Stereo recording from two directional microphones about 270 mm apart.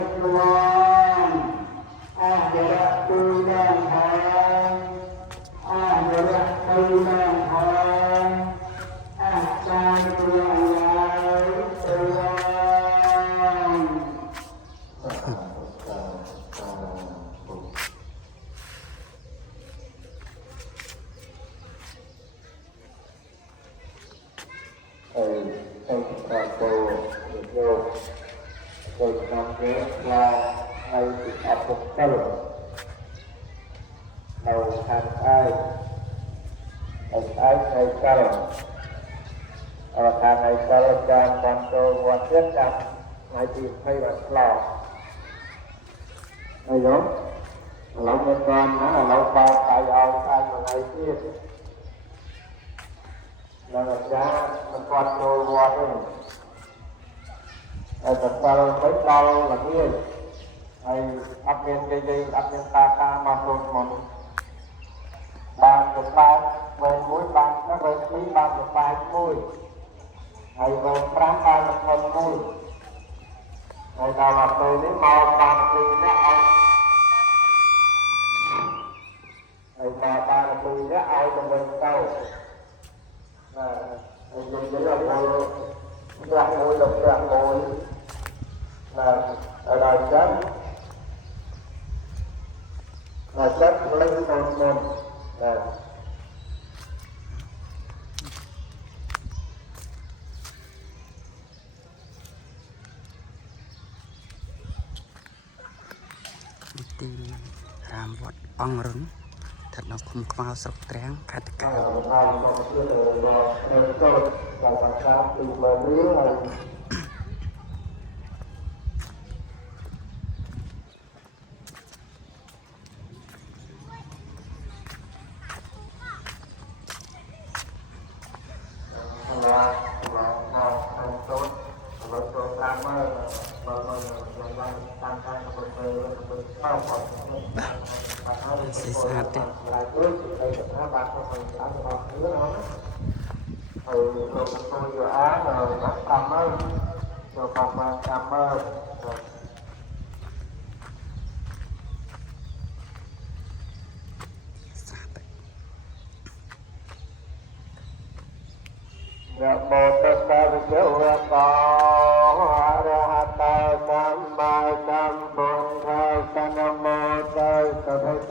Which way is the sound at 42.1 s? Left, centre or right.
Right.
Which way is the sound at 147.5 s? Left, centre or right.
Centre.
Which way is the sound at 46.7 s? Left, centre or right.
Right.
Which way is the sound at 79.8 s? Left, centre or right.
Right.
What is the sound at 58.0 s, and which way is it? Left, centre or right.
Speech, centre.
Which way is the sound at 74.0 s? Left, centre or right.
Right.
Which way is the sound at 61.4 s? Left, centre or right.
Right.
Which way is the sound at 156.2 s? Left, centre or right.
Centre.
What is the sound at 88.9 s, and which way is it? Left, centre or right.
A man's voice, centre.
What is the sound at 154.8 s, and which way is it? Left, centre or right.
Whispering, centre.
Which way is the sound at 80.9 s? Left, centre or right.
Right.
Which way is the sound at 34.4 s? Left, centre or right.
Right.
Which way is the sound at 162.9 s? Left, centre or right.
Centre.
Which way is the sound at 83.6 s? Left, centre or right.
Right.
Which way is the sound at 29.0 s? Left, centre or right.
Right.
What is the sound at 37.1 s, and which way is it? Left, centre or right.
Speech, right.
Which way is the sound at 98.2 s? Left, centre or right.
Centre.